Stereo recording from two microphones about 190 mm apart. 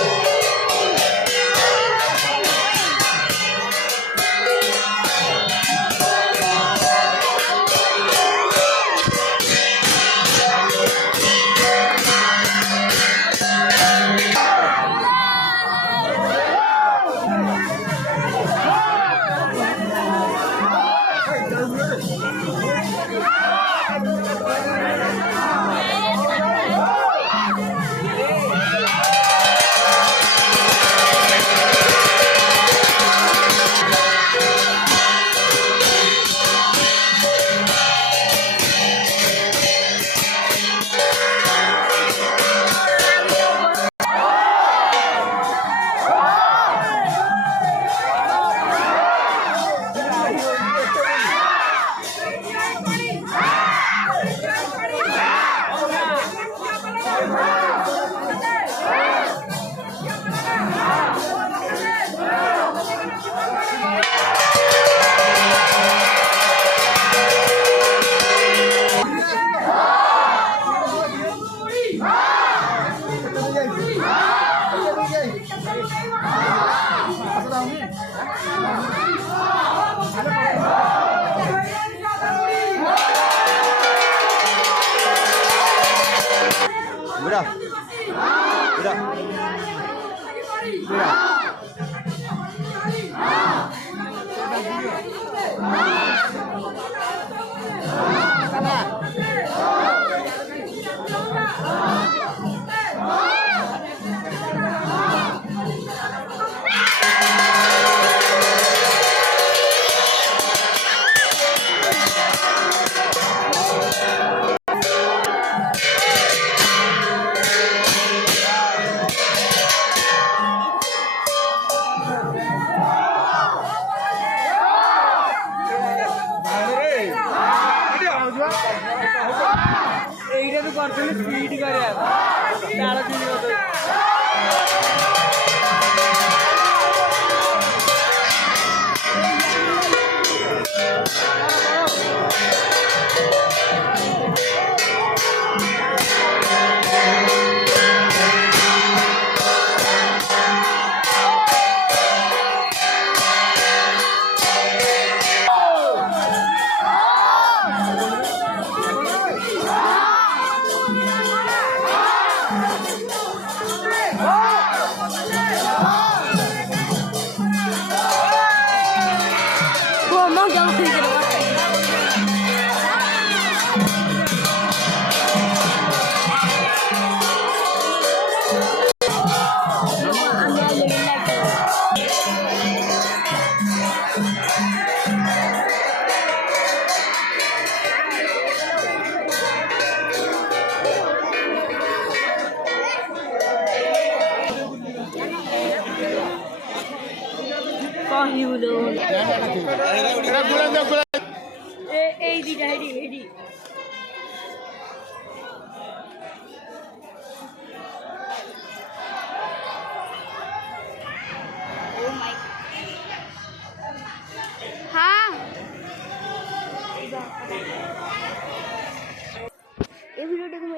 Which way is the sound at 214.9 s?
15° left (ahead or behind).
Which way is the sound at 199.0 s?
40° right (ahead or behind).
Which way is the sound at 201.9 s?
15° left (ahead or behind).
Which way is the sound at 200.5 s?
40° right (ahead or behind).